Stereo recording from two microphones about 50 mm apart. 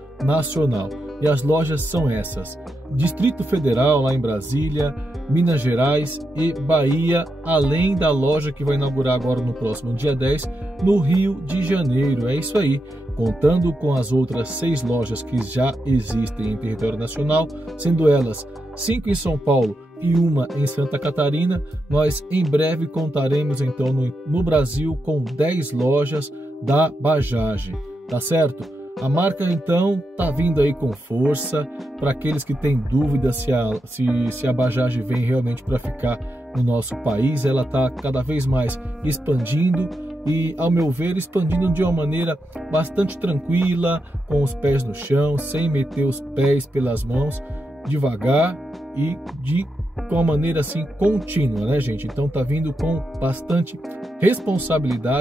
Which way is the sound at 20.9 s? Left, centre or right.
Right.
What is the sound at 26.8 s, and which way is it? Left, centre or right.
Speech, right.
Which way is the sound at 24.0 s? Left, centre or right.
Right.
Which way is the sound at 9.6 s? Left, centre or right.
Right.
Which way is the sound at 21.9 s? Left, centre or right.
Right.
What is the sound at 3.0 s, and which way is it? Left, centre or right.
Speech, right.